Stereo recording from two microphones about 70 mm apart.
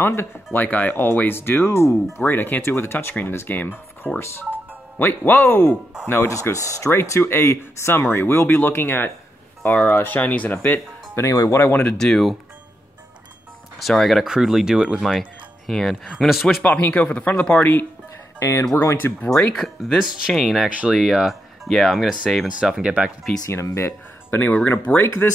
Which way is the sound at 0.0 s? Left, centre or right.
Left.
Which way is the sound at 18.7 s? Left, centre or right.
Left.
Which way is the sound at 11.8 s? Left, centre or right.
Centre.